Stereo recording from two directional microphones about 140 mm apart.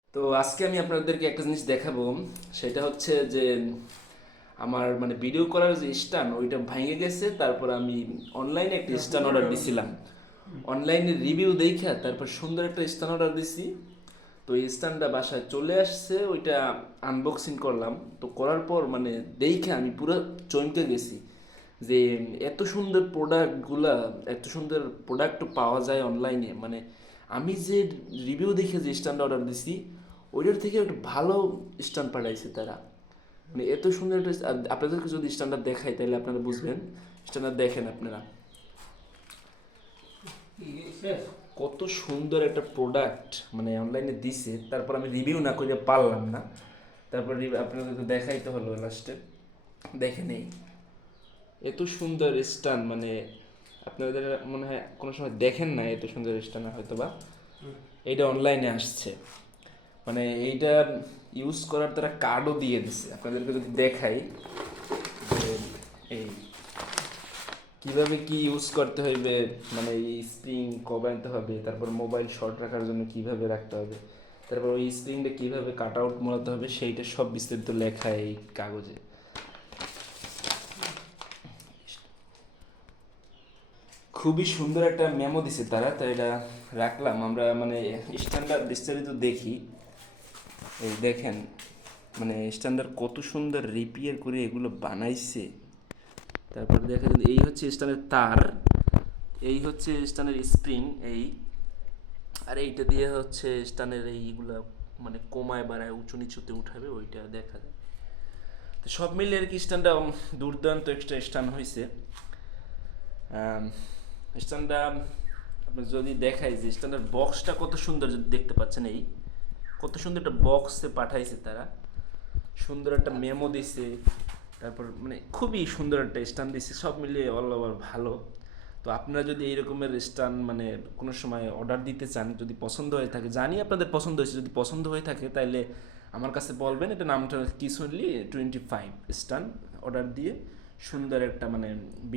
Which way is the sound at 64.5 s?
10° right (ahead or behind).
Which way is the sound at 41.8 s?
30° left (ahead or behind).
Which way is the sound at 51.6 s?
40° left (ahead or behind).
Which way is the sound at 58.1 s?
35° left (ahead or behind).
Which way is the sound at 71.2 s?
20° left (ahead or behind).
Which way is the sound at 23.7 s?
25° left (ahead or behind).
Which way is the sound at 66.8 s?
5° left (ahead or behind).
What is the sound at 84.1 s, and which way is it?
Speech, 30° left (ahead or behind).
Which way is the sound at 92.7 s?
10° left (ahead or behind).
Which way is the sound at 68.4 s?
25° left (ahead or behind).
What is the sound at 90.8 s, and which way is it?
Speech, 30° left (ahead or behind).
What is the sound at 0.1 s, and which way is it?
Speech, 20° left (ahead or behind).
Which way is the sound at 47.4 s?
15° left (ahead or behind).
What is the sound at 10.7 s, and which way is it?
Speech, 25° left (ahead or behind).